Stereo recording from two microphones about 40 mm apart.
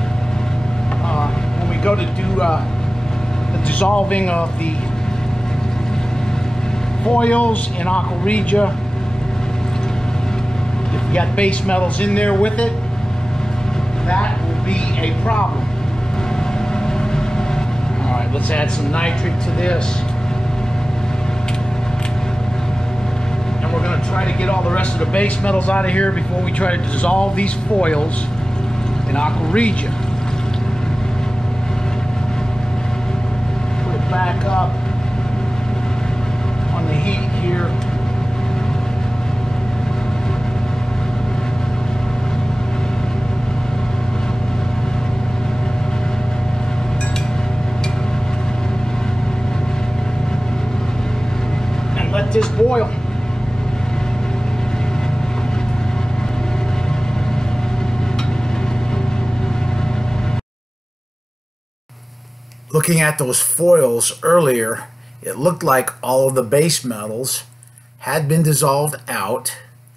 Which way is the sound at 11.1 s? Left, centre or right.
Left.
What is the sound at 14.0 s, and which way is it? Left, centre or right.
Vehicle, left.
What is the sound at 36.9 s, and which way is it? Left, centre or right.
Vehicle, left.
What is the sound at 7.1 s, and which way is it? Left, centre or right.
Speech, left.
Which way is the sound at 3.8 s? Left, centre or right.
Left.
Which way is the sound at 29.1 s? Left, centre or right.
Left.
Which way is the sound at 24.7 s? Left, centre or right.
Left.